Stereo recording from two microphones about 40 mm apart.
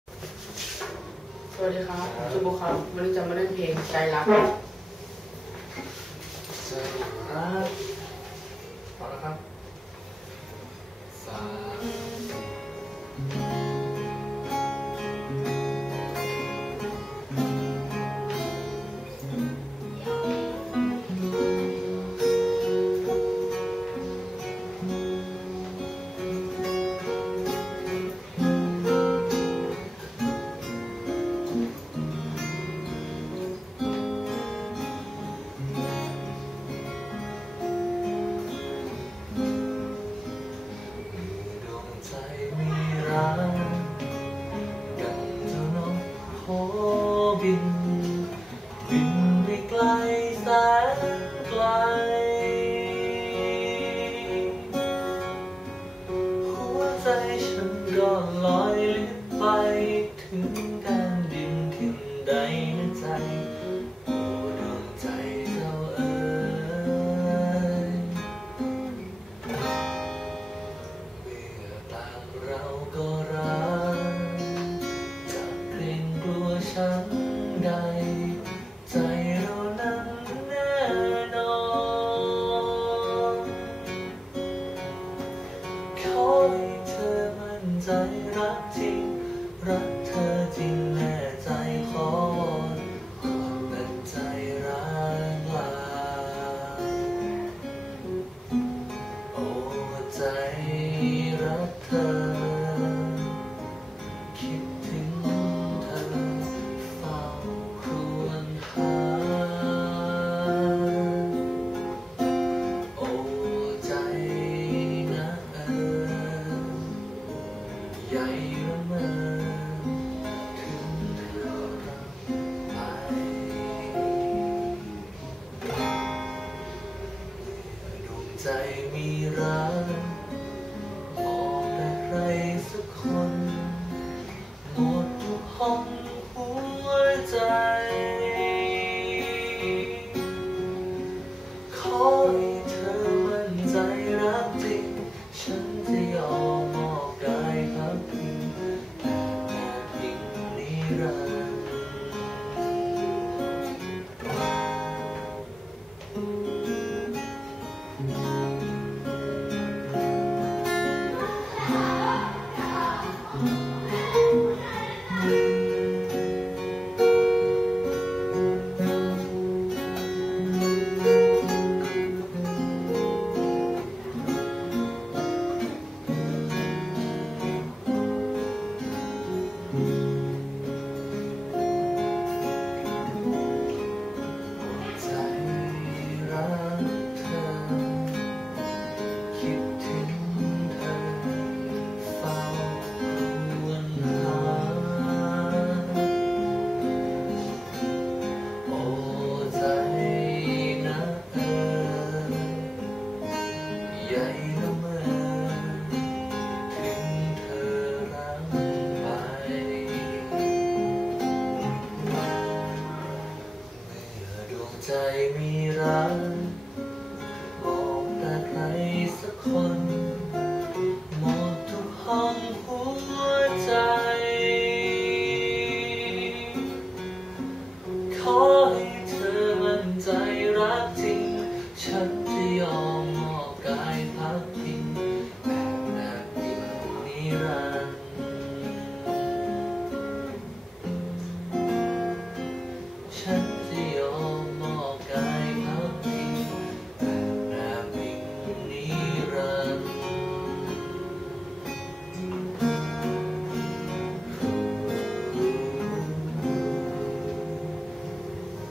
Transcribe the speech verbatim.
สวัสดีครับชื่อบุ๊คครับวันนี้จะมาเล่นเพลงใจรักใจรักพอแล้วครับสามบินบินไปไกลแสนไกลหัวใจฉันก็ลอยลิบไปถึงแดนดินที่ใดในใจโอ้ดวงใจเจ้าเอ๋ยเมื่อต่างเราก็รักจะเกรงกลัวฉันใดใจเรานั้นแน่นอนขอให้เธอมั่นใจรักจริงรักเธอจริงแน่ใจขอก่อนเป็นใจร้างลาโอ้ใจรักเธอคิดถึงเธอใหญ่ละเมอถึงเธอไปดวงใจมีรักมองแต่ใครสักคนหมดทุกห้องหัวใจขอให้เธอมั่นใจรักจริงฉันจะยอมมอบกายพักพิงแต่แค่เพียงนิรันดร์ใหญ่ละเมอถึงเธอรักไปเมื่อดวงใจมีรักมองแต่ใครสักคนหมดทุกห้องหัวใจขอให้เธอมั่นใจรักจริงฉันจะยอมมอบกายพักพิงแบบแบบพิงนิรันดร์ฉันจะยอมมอบกายพักพิงแบบแบบพิงนิรันดร์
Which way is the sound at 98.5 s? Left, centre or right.
Centre.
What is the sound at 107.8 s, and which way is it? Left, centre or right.
Music, centre.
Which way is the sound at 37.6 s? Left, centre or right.
Centre.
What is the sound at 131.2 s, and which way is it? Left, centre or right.
Music, centre.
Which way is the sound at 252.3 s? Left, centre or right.
Centre.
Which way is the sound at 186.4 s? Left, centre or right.
Centre.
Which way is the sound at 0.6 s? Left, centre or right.
Centre.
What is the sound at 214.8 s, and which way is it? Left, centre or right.
Music, centre.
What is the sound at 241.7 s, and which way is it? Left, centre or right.
Guitar, centre.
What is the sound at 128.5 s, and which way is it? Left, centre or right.
Music, centre.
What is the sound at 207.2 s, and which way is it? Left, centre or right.
Music, centre.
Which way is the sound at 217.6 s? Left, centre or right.
Centre.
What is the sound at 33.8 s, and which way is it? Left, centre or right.
Guitar, centre.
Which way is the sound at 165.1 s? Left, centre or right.
Centre.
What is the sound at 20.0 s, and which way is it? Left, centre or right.
Music, centre.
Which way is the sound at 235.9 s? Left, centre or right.
Centre.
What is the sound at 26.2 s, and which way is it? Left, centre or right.
Music, centre.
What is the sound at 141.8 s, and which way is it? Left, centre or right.
Music, centre.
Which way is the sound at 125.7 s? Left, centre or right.
Centre.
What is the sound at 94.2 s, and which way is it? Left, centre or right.
Music, centre.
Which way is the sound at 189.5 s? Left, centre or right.
Centre.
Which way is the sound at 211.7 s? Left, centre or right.
Centre.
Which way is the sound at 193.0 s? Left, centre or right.
Centre.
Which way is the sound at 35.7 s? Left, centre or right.
Centre.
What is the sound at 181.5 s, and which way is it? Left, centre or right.
Music, centre.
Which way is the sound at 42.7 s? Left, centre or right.
Centre.